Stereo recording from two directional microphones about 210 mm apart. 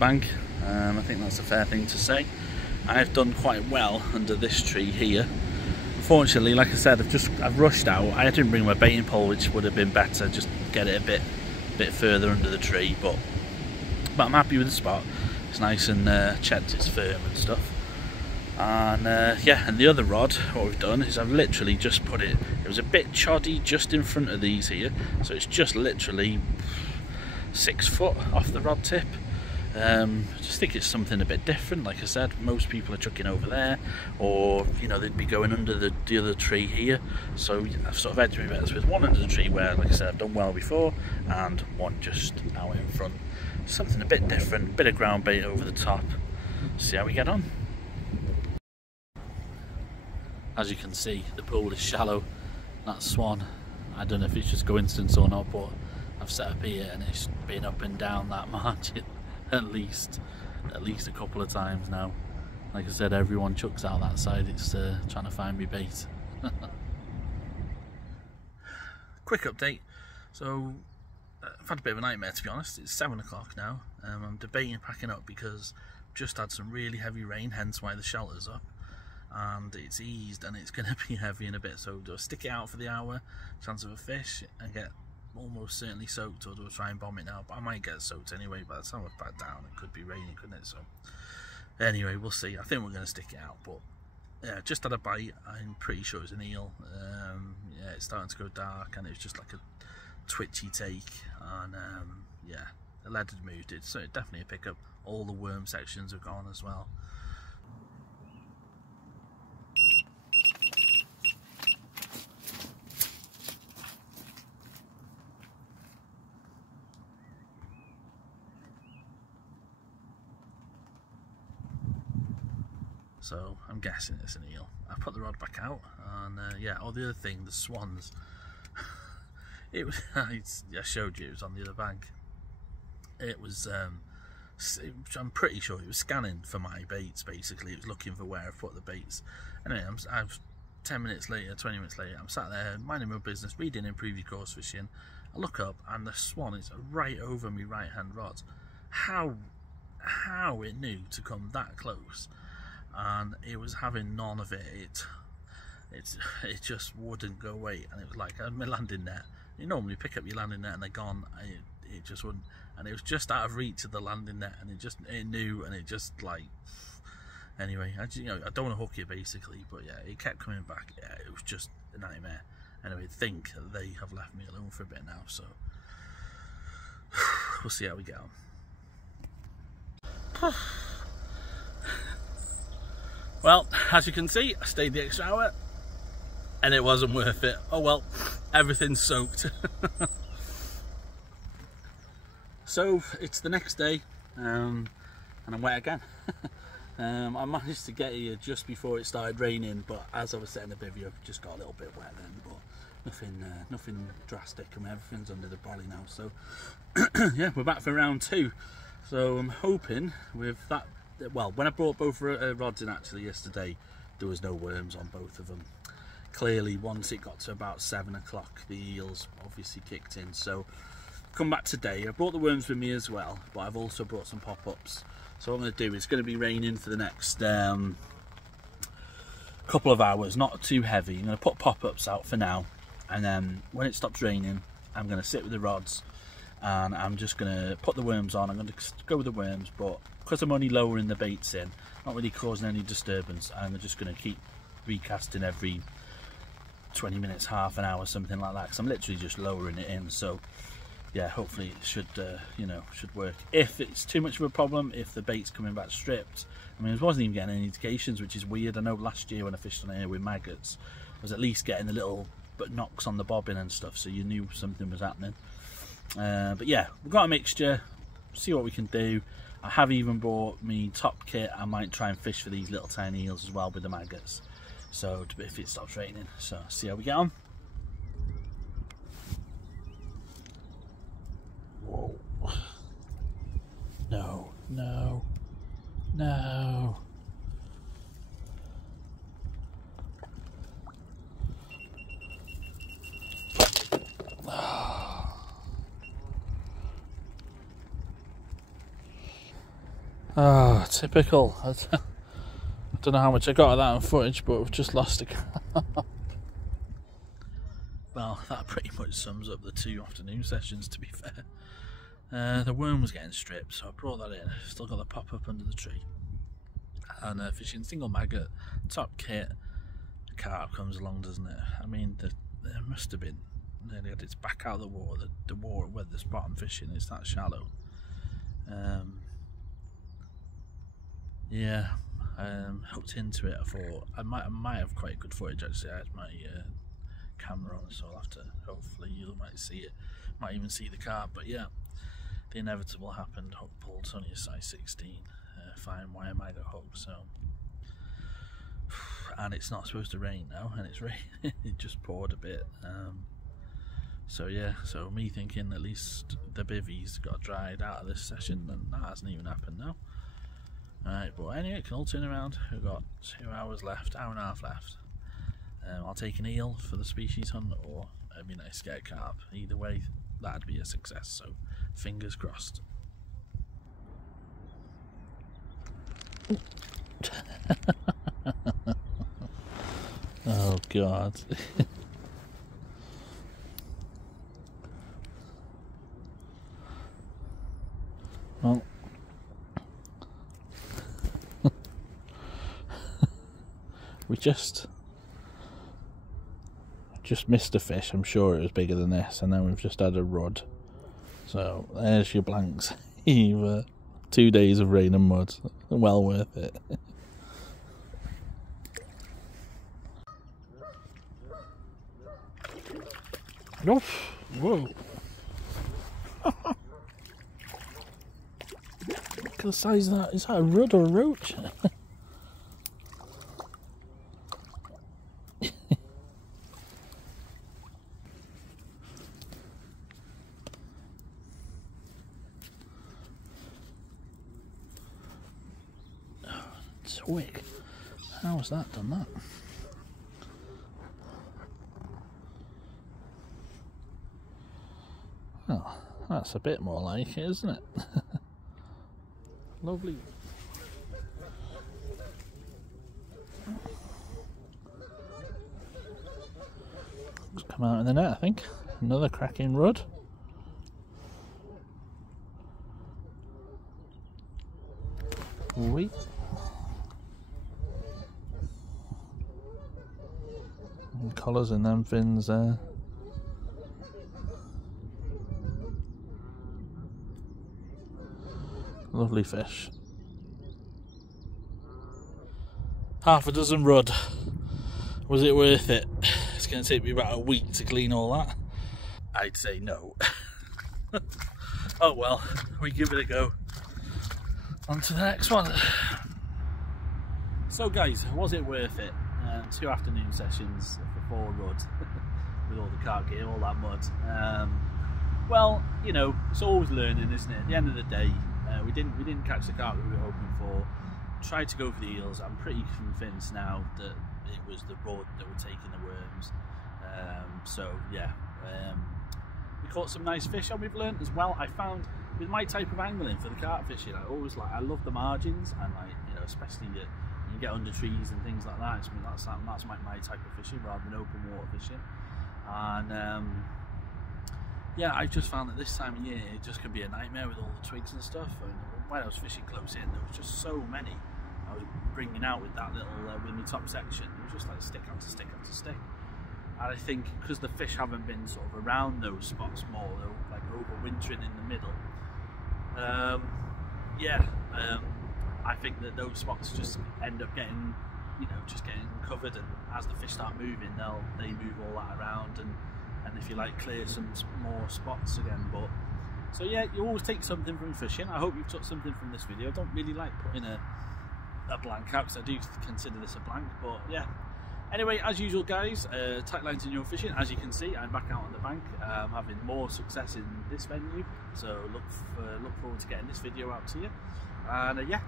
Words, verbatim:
bank. Um, I think that's a fair thing to say. I have done quite well under this tree here. Unfortunately, like I said, I've just I've rushed out. I didn't bring my baiting pole, which would have been better, just get it a bit bit further under the tree. But but I'm happy with the spot. It's nice and uh, checked, it's firm and stuff. And uh, yeah, and the other rod, what we've done is I've literally just put it. It was a bit choddy just in front of these here, so it's just literally six foot off the rod tip. Um, I just think it's something a bit different. Like I said, most people are chucking over there, or you know, they'd be going under the, the other tree here. So I've sort of edged my bets with one under the tree where, like I said, I've done well before, and one just out in front. Something a bait different, bit of ground bait over the top. See how we get on. As you can see, the pool is shallow. That swan, I don't know if it's just coincidence or not, but I've set up here and it's been up and down that margin at least at least a couple of times now. Like I said, everyone chucks out that side. It's uh, trying to find me bait. Quick update. So uh, I've had a bit of a nightmare, to be honest. It's seven o'clock now. Um, I'm debating packing up because I've just had some really heavy rain, hence why the shelter's up. And it's eased and it's going to be heavy in a bit, so do I stick it out for the hour, chance of a fish, and get almost certainly soaked, or do I try and bomb it now? But I might get soaked anyway. By the time I've backed down, it could be raining, couldn't it? So anyway, we'll see. I think we're going to stick it out, but yeah, just had a bite. I'm pretty sure it's an eel. Um, yeah, it's starting to go dark and it's just like a twitchy take, and um, yeah, the lead had moved it, so it definitely a pickup. All the worm sections have gone as well. So I'm guessing it's an eel. I put the rod back out, and uh, yeah. Oh, the other thing, the swans. It was. I showed you. It was on the other bank. It was. Um, I'm pretty sure it was scanning for my baits. Basically, it was looking for where I've put the baits. Anyway, I'm. I've ten minutes later, twenty minutes later, I'm sat there minding my business, reading Improve Course Fishing. I look up, and the swan is right over me right hand rod. How, how it knew to come that close. And it was having none of it. It, it, it just wouldn't go away, and it was like my landing net. You normally pick up your landing net and they're gone. It, it just wouldn't, and it was just out of reach of the landing net, and it just it knew, and it just like. Anyway, I you know I don't want to hook you basically, but yeah, it kept coming back. Yeah, it was just a nightmare. Anyway, I think they have left me alone for a bit now, so we'll see how we get on. Well, as you can see, I stayed the extra hour and it wasn't worth it. Oh well, everything's soaked. So it's the next day, um, and I'm wet again. um, I managed to get here just before it started raining, but as I was setting the bivvy up, just got a little bit wet then, but nothing uh, nothing drastic. I mean, everything's under the brolly now, so yeah, we're back for round two. So I'm hoping with that. Well, when I brought both rods in actually yesterday, there was no worms on both of them. Clearly, once it got to about seven o'clock, the eels obviously kicked in. So, come back today. I brought the worms with me as well, but I've also brought some pop-ups. So what I'm going to do, it's going to be raining for the next um, couple of hours, not too heavy. I'm going to put pop-ups out for now, and then when it stops raining, I'm going to sit with the rods, and I'm just going to put the worms on. I'm going to go with the worms, but because I'm only lowering the baits in, not really causing any disturbance, I'm just going to keep recasting every twenty minutes, half an hour, something like that, because I'm literally just lowering it in. So yeah, hopefully it should uh, you know, should work. If it's too much of a problem, if the bait's coming back stripped, I mean, I wasn't even getting any indications, which is weird. I know last year when I fished on here with maggots, I was at least getting the little but knocks on the bobbin and stuff, so you knew something was happening. Uh, but yeah, we've got a mixture, see what we can do. I have even bought me top kit. I might try and fish for these little tiny eels as well with the maggots, so if it stops raining. So see how we get on. Whoa. No, no, no. Oh, typical. I don't know how much I got of that on footage, but we've just lost a car. Well, that pretty much sums up the two afternoon sessions, to be fair. Uh, the worm was getting stripped, so I brought that in. Still got the pop-up under the tree. And uh, fishing single maggot, top kit, carp comes along, doesn't it? I mean, the, there must have been, nearly had its back out of the water, the, the water where the spot I'm fishing is that shallow. Um, yeah, um, hooked into it. I thought I might, I might have quite good footage actually. I had my uh, camera on, so I'll have to, hopefully you might see it, might even see the carp. But yeah, the inevitable happened. Hook pulled, it's only a size sixteen, uh, fine wire maggot hook. So, and it's not supposed to rain now, and it's raining. It just poured a bit. Um, so yeah, so me thinking at least the bivvies got dried out of this session, and that hasn't even happened now. Alright, but anyway, it can all turn around. We've got two hours left, hour and a half left. Um, I'll take an eel for the species hunt, or it'd be nice to get a carp. Either way, that'd be a success, so fingers crossed. Oh God. Well, we just just missed a fish. I'm sure it was bigger than this, and then we've just had a rod. So there's your blanks. Either two days of rain and mud, well worth it. Oof. Whoa. Look at the size of that. Is that a rudd or a roach? Twig. How has that done that? Well, that's a bit more like it, isn't it? Lovely. It's come out in the net, I think. Another cracking rudd. Wait. And collars in them fins there. Lovely fish. Half a dozen rudd. Was it worth it? It's going to take me about a week to clean all that. I'd say no. Oh well, we give it a go. On to the next one. So guys, was it worth it? Uh, two afternoon sessions for four rudd with all the carp gear, all that mud. Um, well, you know, it's always learning, isn't it? At the end of the day, uh, we didn't we didn't catch the carp we were hoping for. Tried to go for the eels. I'm pretty convinced now that it was the rudd that were taking the worms. Um, so yeah, um, we caught some nice fish, and we've learned as well. I found with my type of angling for the carp fishing, I always like I love the margins, and like you know, especially the you get under trees and things like that. It's, that's that's my, my type of fishing rather than open water fishing. And um, yeah, I just found that this time of year it just can be a nightmare with all the twigs and stuff. And when I was fishing close in, there was just so many I was bringing out with that little uh, with my top section. It was just like stick after stick after stick. And I think because the fish haven't been sort of around those spots more, they're like overwintering in the middle. Um, yeah. Um, I think that those spots just end up getting, you know, just getting covered, and as the fish start moving, they'll they move all that around, and and if you like, clear some more spots again. But so yeah, you always take something from fishing. I hope you've took something from this video. I don't really like putting a a blank out because I do consider this a blank, but yeah. Anyway, as usual, guys, uh, tight lines in your fishing. As you can see, I'm back out on the bank, um, having more success in this venue. So look for, look forward to getting this video out to you. And uh, yeah,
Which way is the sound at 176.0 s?
Centre (ahead or behind).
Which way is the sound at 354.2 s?
5° left (ahead or behind).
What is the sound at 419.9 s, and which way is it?
Speech, 20° left (ahead or behind).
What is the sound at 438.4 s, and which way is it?
Speech, 5° left (ahead or behind).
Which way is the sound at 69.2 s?
Centre (ahead or behind).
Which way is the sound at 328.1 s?
5° left (ahead or behind).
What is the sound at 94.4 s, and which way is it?
Speech, 5° left (ahead or behind).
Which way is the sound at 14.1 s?
5° right (ahead or behind).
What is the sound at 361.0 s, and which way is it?
Speech, centre (ahead or behind).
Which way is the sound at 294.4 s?
Centre (ahead or behind).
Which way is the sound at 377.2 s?
Centre (ahead or behind).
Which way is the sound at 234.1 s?
5° left (ahead or behind).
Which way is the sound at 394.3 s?
Centre (ahead or behind).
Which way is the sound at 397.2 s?
Centre (ahead or behind).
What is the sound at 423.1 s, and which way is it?
Liquid, 20° right (ahead or behind).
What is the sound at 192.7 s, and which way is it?
Speech, 5° right (ahead or behind).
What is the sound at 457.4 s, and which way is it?
Speech, 5° right (ahead or behind).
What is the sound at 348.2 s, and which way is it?
Speech, 5° left (ahead or behind).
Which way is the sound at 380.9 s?
Centre (ahead or behind).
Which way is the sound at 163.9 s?
Centre (ahead or behind).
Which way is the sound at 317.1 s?
Centre (ahead or behind).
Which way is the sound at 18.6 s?
10° right (ahead or behind).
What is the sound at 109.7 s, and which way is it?
Vehicle, 20° right (ahead or behind).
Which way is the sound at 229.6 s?
10° left (ahead or behind).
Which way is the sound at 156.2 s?
5° left (ahead or behind).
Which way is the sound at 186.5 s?
5° left (ahead or behind).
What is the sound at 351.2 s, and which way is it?
Speech, 5° left (ahead or behind).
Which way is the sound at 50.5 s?
Centre (ahead or behind).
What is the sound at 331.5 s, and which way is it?
Speech, centre (ahead or behind).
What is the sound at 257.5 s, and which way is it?
Speech, 5° left (ahead or behind).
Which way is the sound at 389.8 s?
Centre (ahead or behind).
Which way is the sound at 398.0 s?
Centre (ahead or behind).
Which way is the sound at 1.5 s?
10° right (ahead or behind).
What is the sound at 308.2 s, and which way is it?
Speech, centre (ahead or behind).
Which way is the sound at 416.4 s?
5° left (ahead or behind).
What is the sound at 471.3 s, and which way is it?
Speech, 5° right (ahead or behind).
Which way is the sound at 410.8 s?
20° right (ahead or behind).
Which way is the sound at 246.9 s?
5° left (ahead or behind).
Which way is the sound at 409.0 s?
40° right (ahead or behind).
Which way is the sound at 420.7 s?
Centre (ahead or behind).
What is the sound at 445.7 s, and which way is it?
Speech, 5° right (ahead or behind).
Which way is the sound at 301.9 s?
Centre (ahead or behind).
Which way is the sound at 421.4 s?
5° right (ahead or behind).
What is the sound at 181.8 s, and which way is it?
Vehicle, 5° left (ahead or behind).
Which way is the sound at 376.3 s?
20° right (ahead or behind).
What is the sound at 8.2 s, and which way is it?
Speech, centre (ahead or behind).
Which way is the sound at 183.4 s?
10° left (ahead or behind).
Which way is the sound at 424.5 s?
15° right (ahead or behind).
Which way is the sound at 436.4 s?
5° left (ahead or behind).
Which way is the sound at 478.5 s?
Centre (ahead or behind).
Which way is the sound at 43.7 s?
15° right (ahead or behind).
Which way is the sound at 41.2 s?
Centre (ahead or behind).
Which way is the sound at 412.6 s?
Centre (ahead or behind).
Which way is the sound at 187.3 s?
5° left (ahead or behind).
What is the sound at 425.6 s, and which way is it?
Cough, 5° right (ahead or behind).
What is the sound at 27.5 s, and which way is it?
Speech, 5° right (ahead or behind).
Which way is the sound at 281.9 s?
5° right (ahead or behind).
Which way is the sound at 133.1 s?
Centre (ahead or behind).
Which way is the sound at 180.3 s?
5° left (ahead or behind).